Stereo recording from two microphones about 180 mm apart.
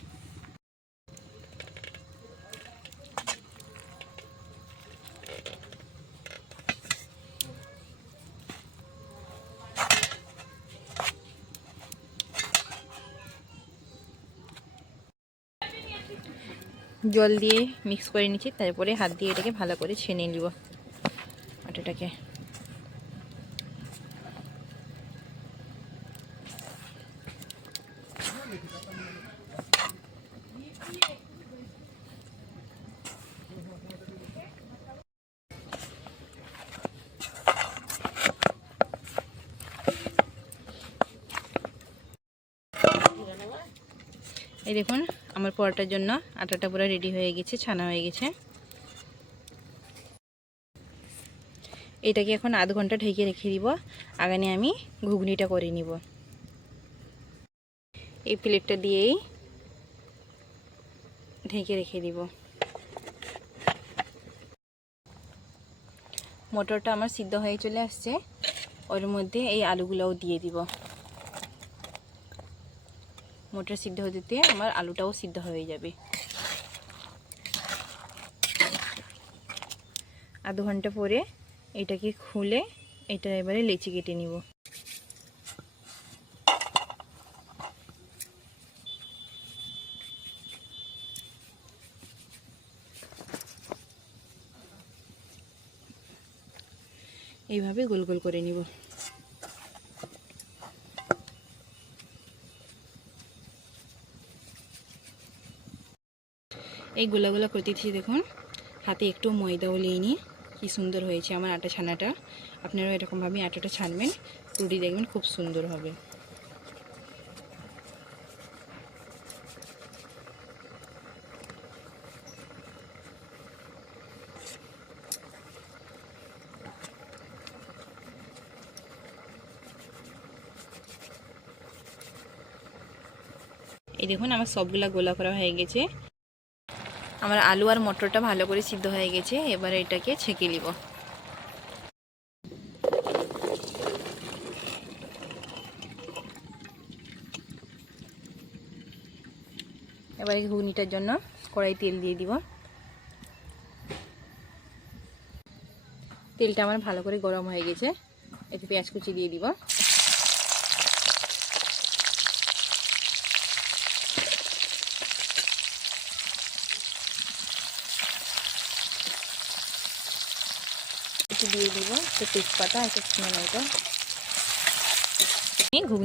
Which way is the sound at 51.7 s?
Centre (ahead or behind).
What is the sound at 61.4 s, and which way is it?
Speech, 10° left (ahead or behind).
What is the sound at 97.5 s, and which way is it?
Speech, 50° right (ahead or behind).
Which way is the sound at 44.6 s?
10° left (ahead or behind).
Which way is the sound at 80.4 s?
5° left (ahead or behind).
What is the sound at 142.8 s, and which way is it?
Patter, 10° right (ahead or behind).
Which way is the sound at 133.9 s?
40° right (ahead or behind).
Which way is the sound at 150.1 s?
20° left (ahead or behind).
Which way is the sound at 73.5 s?
10° left (ahead or behind).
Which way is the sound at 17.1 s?
15° left (ahead or behind).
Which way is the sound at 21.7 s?
Centre (ahead or behind).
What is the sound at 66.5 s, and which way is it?
Speech, 10° left (ahead or behind).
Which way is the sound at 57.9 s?
10° left (ahead or behind).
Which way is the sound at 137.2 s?
5° left (ahead or behind).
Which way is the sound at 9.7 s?
5° left (ahead or behind).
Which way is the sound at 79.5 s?
5° left (ahead or behind).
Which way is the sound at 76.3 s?
15° left (ahead or behind).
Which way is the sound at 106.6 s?
60° right (ahead or behind).